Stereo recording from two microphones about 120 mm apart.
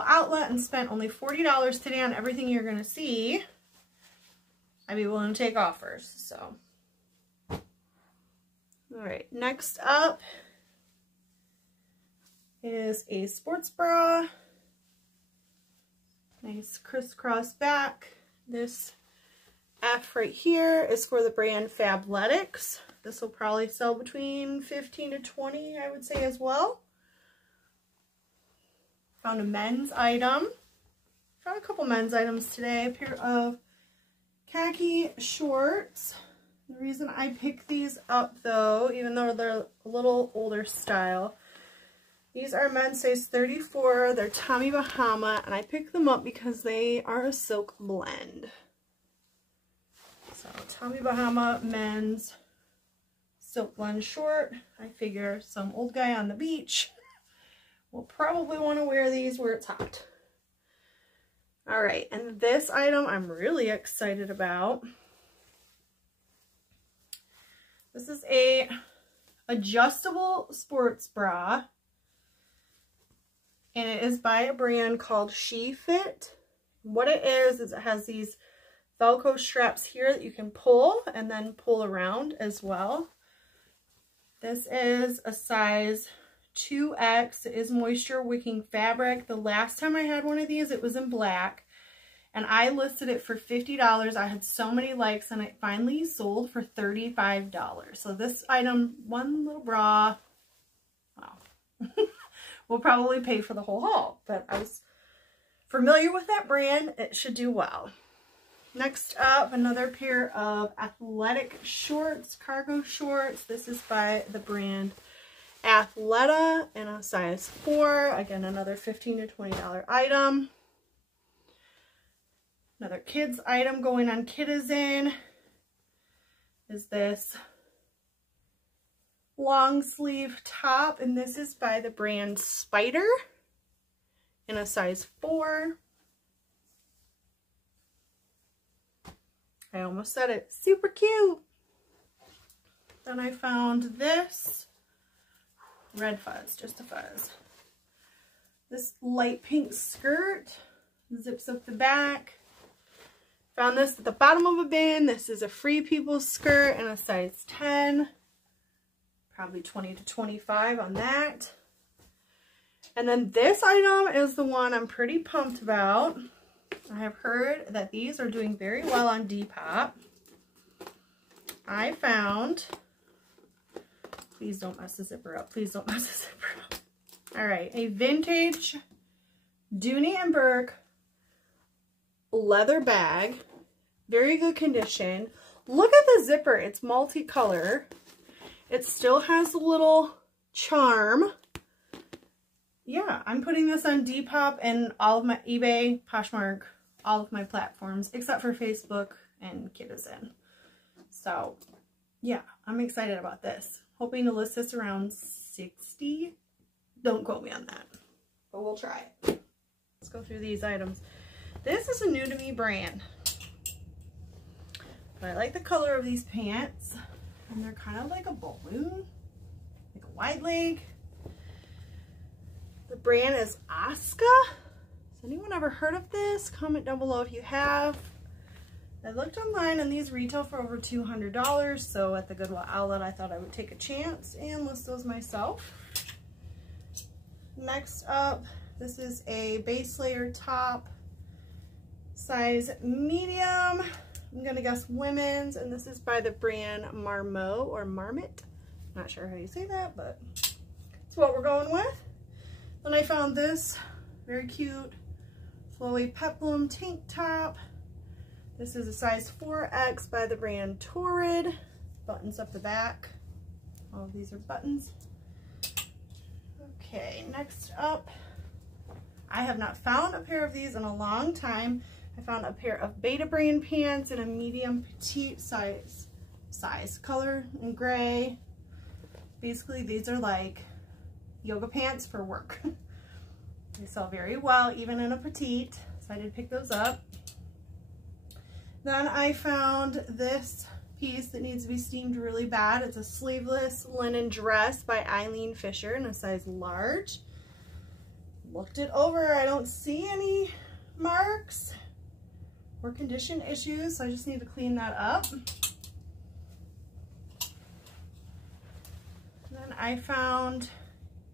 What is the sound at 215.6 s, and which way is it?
A woman's voice, 15° right (ahead or behind).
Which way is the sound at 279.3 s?
25° right (ahead or behind).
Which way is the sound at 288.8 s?
30° right (ahead or behind).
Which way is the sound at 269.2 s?
20° right (ahead or behind).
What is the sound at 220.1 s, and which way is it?
Speech, 20° right (ahead or behind).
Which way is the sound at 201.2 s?
20° right (ahead or behind).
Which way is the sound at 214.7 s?
5° right (ahead or behind).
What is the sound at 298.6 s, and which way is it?
Speech, 30° right (ahead or behind).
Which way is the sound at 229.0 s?
15° right (ahead or behind).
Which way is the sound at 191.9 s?
10° left (ahead or behind).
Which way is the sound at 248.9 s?
20° right (ahead or behind).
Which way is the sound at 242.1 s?
20° right (ahead or behind).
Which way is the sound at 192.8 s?
15° right (ahead or behind).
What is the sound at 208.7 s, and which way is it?
Speech, 35° right (ahead or behind).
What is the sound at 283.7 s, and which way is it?
A woman's voice, 20° right (ahead or behind).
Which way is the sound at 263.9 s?
20° right (ahead or behind).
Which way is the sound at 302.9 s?
35° right (ahead or behind).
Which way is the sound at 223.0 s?
25° right (ahead or behind).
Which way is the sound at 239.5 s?
25° right (ahead or behind).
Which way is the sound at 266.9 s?
5° right (ahead or behind).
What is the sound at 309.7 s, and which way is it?
A woman's voice, 15° right (ahead or behind).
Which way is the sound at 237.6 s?
30° right (ahead or behind).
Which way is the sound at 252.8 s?
35° right (ahead or behind).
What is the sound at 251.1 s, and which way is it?
A child's voice, 20° right (ahead or behind).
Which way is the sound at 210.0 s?
5° right (ahead or behind).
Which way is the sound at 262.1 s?
30° right (ahead or behind).